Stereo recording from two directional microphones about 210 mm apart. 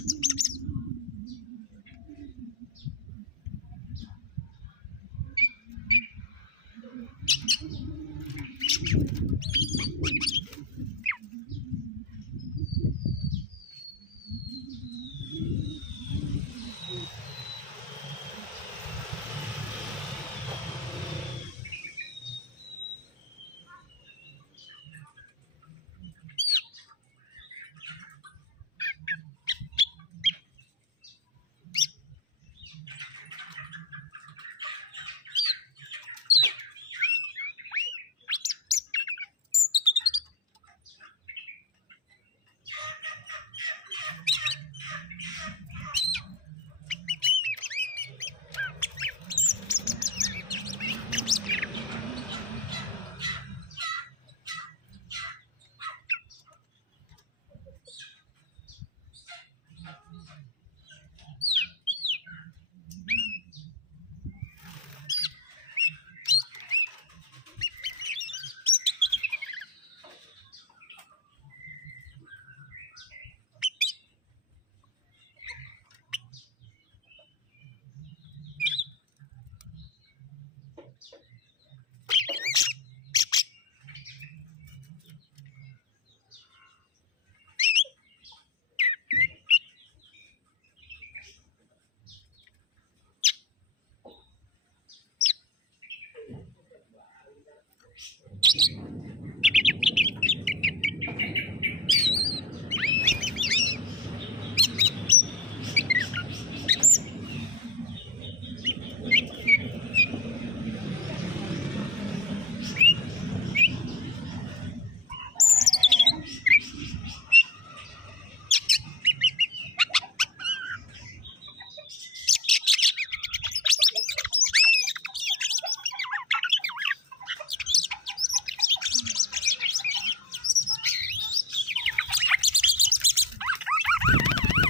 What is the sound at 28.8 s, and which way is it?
Bird, 15° left (ahead or behind).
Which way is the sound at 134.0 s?
20° left (ahead or behind).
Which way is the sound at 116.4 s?
Centre (ahead or behind).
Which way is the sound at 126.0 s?
Centre (ahead or behind).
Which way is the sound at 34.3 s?
20° right (ahead or behind).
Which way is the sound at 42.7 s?
20° right (ahead or behind).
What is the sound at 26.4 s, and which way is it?
Bird, 10° left (ahead or behind).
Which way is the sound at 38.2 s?
15° left (ahead or behind).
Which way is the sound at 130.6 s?
10° left (ahead or behind).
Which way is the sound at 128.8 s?
20° left (ahead or behind).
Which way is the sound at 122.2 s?
Centre (ahead or behind).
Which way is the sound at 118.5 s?
Centre (ahead or behind).